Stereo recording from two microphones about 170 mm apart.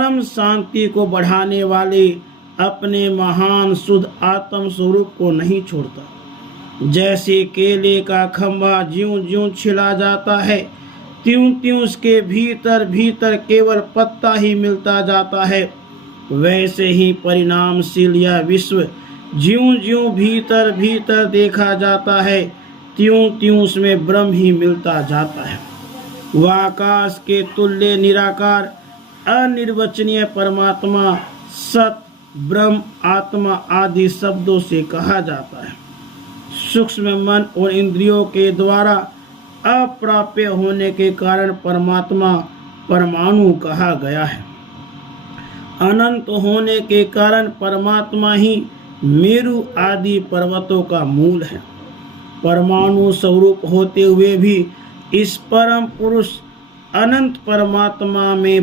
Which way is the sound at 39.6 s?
65° right (ahead or behind).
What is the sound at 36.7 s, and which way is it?
Mantra, 65° right (ahead or behind).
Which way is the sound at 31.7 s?
65° right (ahead or behind).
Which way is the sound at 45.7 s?
65° right (ahead or behind).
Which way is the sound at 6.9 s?
60° right (ahead or behind).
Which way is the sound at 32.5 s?
65° right (ahead or behind).